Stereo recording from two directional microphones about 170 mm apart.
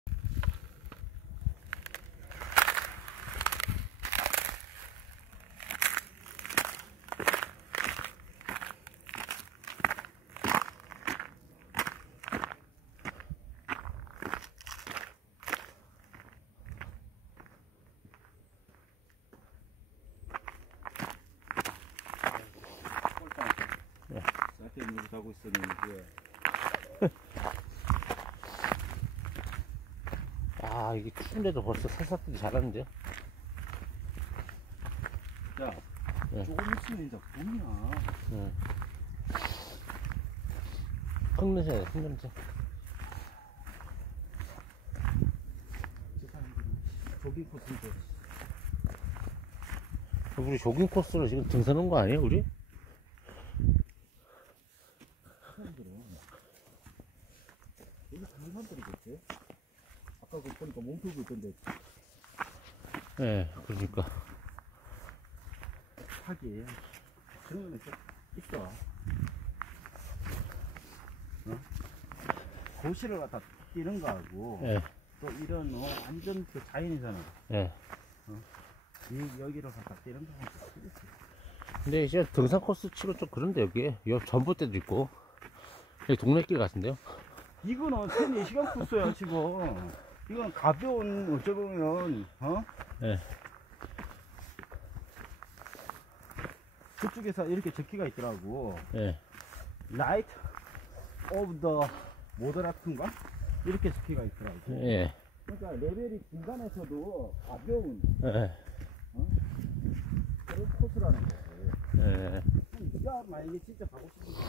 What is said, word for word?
사태님이 가고 있었는데. 아, 이게 추운데도 벌써 새싹들이 자랐는데요? 야, 네. 조금 있으면 이제 봄이야. 네. 흙냄새, 흙냄새. 조깅 코스인데. 우리 조깅 코스를 지금 등산한 거 아니에요, 우리? 여기 사람들이겠지? 아까 그 보니까 몸 풀고 있던데. 네, 그러니까. 하긴. 그런 거는 있어. 어? 도시를 갖다 뛰는 거하고. 네. 또 이런, 어, 완전 그 자연이잖아. 네. 어? 이, 여기를 갖다 뛰는 거하고 틀렸지. 근데 이제 등산 코스 치고 좀 그런데 여기. 여기 전봇대도 있고. 여기 동네길 같은데요? 이거는 세네 시간 코스야, 지금. 이건 가벼운, 어쩌면, 어? 네. 그쪽에서 이렇게 적기가 있더라고. 네. Light of the Moderate인가? 이렇게 적기가 있더라고. 네. 그러니까 레벨이 중간에서도 가벼운, 네. 어? 그런 코스라는 거지. 네. 네가 만약에 진짜 가고 싶으면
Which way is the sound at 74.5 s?
45° left (ahead or behind).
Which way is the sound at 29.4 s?
30° left (ahead or behind).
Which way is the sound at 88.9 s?
35° left (ahead or behind).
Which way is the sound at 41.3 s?
20° left (ahead or behind).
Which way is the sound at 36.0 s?
15° left (ahead or behind).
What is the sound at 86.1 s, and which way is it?
Speech, 30° left (ahead or behind).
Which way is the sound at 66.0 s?
25° left (ahead or behind).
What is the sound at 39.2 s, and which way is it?
Walk, 25° left (ahead or behind).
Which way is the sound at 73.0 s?
65° left (ahead or behind).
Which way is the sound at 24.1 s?
10° left (ahead or behind).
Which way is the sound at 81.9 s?
25° left (ahead or behind).